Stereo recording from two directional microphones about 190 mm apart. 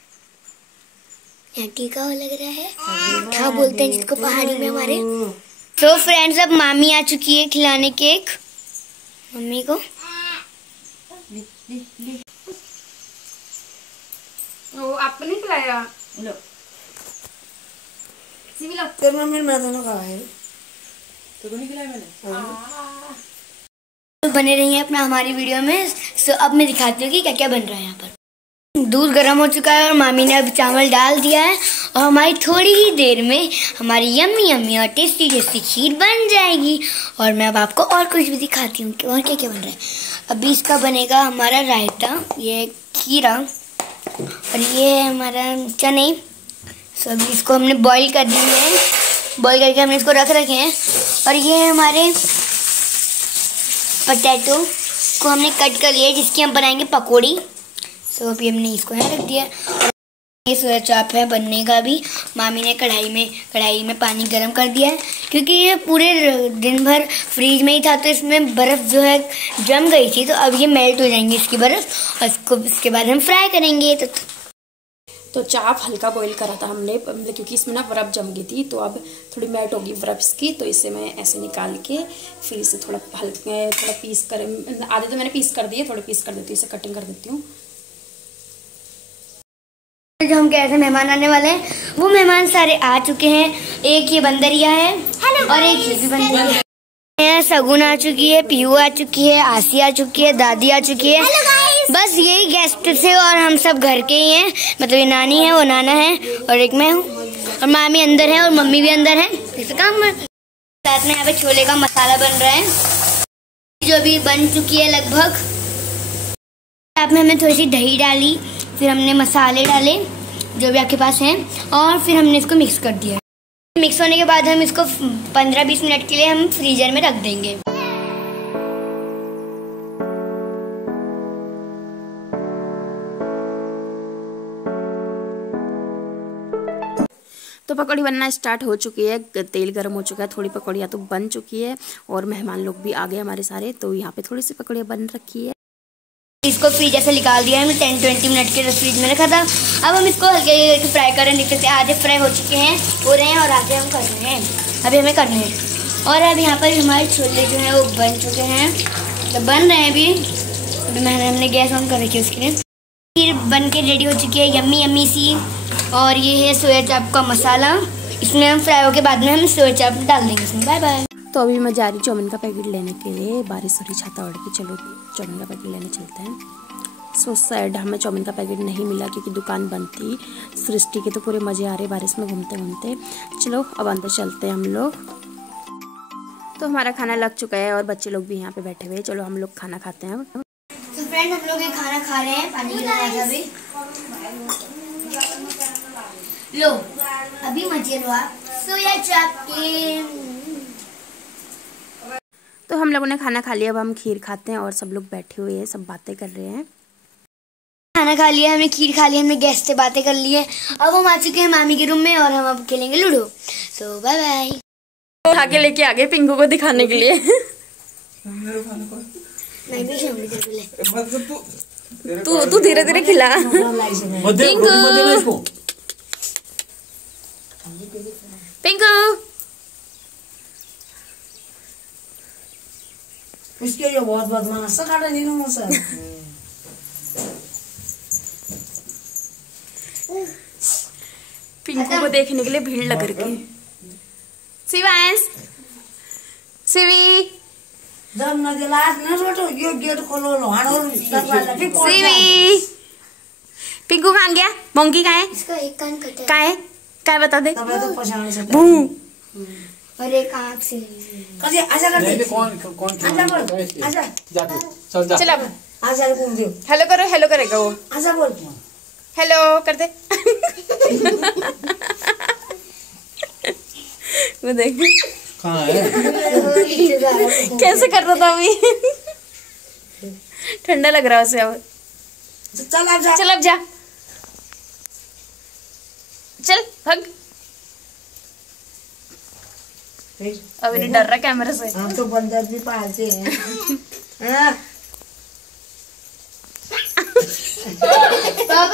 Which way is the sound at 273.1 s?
5° right (ahead or behind).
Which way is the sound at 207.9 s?
5° left (ahead or behind).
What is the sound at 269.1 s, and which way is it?
Speech, 10° right (ahead or behind).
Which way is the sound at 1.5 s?
40° right (ahead or behind).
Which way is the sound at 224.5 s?
30° right (ahead or behind).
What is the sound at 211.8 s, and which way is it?
A woman's voice, 10° left (ahead or behind).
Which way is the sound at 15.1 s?
5° left (ahead or behind).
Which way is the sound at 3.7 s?
40° right (ahead or behind).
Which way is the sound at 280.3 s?
5° right (ahead or behind).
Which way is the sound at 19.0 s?
55° left (ahead or behind).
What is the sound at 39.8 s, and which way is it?
A woman's voice, 25° right (ahead or behind).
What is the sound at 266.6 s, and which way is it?
Speech, 10° right (ahead or behind).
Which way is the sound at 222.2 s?
5° right (ahead or behind).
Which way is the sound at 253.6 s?
5° right (ahead or behind).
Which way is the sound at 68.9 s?
5° right (ahead or behind).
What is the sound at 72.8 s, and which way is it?
Speech, centre (ahead or behind).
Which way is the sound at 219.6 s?
20° left (ahead or behind).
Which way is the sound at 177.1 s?
10° left (ahead or behind).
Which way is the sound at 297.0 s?
10° right (ahead or behind).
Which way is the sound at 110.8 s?
Centre (ahead or behind).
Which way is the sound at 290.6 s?
Centre (ahead or behind).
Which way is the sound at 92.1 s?
5° left (ahead or behind).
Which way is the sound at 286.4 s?
5° right (ahead or behind).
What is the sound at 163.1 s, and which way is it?
Speech, centre (ahead or behind).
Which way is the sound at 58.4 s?
Centre (ahead or behind).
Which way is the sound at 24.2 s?
Centre (ahead or behind).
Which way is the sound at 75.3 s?
30° right (ahead or behind).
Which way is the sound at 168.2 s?
Centre (ahead or behind).